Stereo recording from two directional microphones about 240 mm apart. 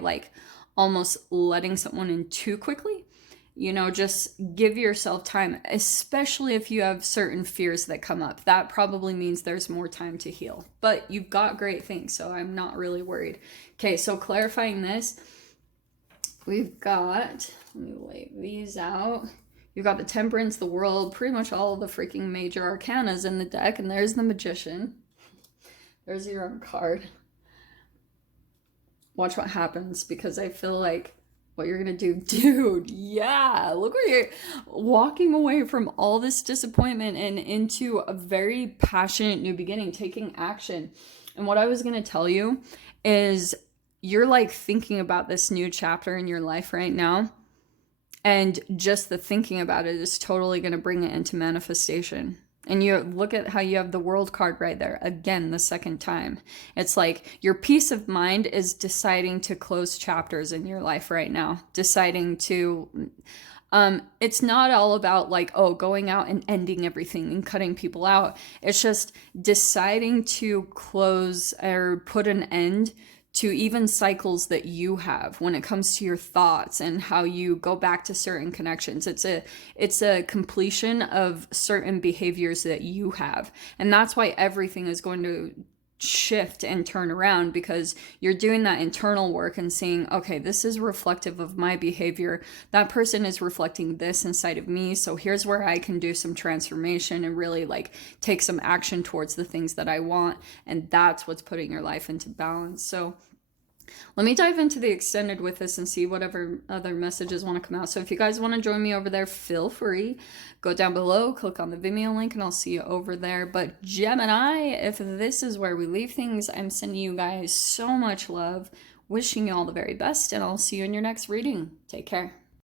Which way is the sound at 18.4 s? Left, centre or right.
Right.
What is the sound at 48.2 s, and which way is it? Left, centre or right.
Speech, right.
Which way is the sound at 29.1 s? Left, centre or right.
Right.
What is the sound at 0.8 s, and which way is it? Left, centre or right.
Speech, right.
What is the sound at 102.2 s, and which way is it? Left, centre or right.
Speech, right.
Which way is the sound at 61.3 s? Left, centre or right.
Right.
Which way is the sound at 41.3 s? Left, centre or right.
Right.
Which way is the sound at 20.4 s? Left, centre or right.
Right.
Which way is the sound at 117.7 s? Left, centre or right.
Right.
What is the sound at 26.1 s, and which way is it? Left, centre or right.
A woman's voice, right.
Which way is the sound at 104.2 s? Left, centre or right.
Right.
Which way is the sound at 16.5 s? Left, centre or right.
Right.